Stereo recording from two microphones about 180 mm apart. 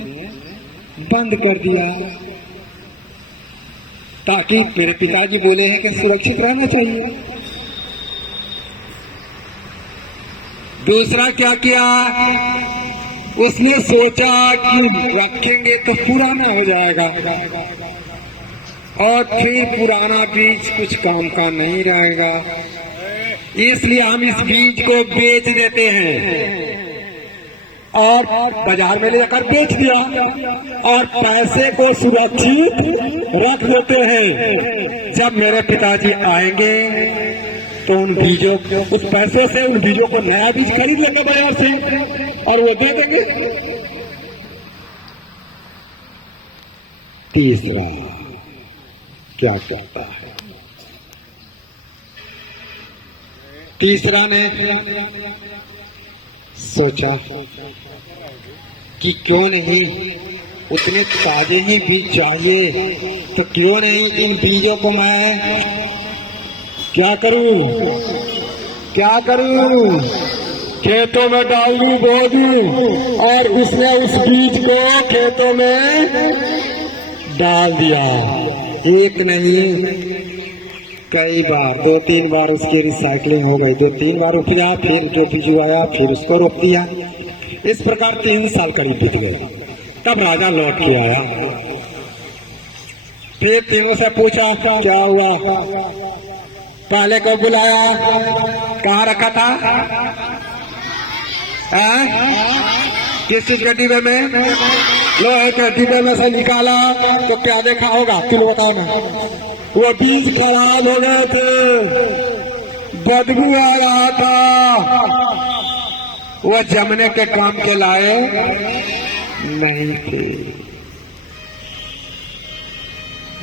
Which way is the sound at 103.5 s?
45° left (ahead or behind).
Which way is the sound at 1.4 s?
45° left (ahead or behind).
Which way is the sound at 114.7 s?
55° left (ahead or behind).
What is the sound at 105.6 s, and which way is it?
A man's voice, 55° left (ahead or behind).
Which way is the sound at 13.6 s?
45° left (ahead or behind).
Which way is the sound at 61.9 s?
40° left (ahead or behind).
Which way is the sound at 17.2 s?
30° left (ahead or behind).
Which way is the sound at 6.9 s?
25° left (ahead or behind).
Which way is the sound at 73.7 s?
25° left (ahead or behind).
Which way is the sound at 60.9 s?
35° left (ahead or behind).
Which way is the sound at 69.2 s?
45° left (ahead or behind).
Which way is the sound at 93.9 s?
40° left (ahead or behind).